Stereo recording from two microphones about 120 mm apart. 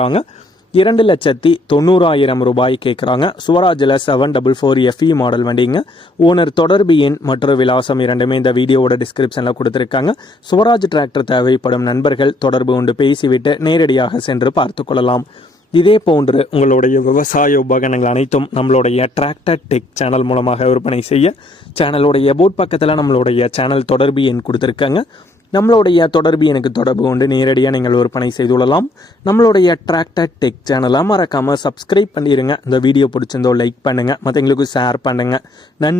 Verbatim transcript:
இரண்டு லட்சத்தி தொண்ணூறாயிரம் ரூபாய் கேட்குறாங்க. சுவராஜில் seven double four FE model வண்டிங்க. ஓனர் தொடர்பு எண் மற்றும் விலாசம் இரண்டுமே இந்த வீடியோவோட டிஸ்கிரிப்ஷனில் கொடுத்துருக்காங்க. சுவராஜ் டிராக்டர் தேவைப்படும் நண்பர்கள் தொடர்பு கொண்டு பேசிவிட்டு நேரடியாக சென்று பார்த்து கொள்ளலாம். இதே போன்று உங்களுடைய விவசாய உபகரணங்கள் அனைத்தும் நம்மளுடைய டிராக்டர் டெக் சேனல் மூலமாக விற்பனை செய்ய சேனலுடைய போட் பக்கத்தில் நம்மளுடைய சேனல் தொடர்பு எண் கொடுத்துருக்காங்க. நம்மளுடைய தொடர்பு எனக்கு தொடர்பு கொண்டு நேரடியாக நீங்கள் விற்பனை செய்து கொள்ளலாம். நம்மளுடைய டிராக்டர் டெக் சேனலை மறக்காமல் சப்ஸ்கிரைப் பண்ணிடுங்க. இந்த வீடியோ பிடிச்சிருந்தோ லைக் பண்ணுங்கள், மற்றவங்களுக்கு ஷேர் பண்ணுங்கள். நன்றி.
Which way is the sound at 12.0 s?
45° left (ahead or behind).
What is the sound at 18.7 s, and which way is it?
A man's voice, 65° left (ahead or behind).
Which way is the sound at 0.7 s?
45° left (ahead or behind).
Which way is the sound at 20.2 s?
50° left (ahead or behind).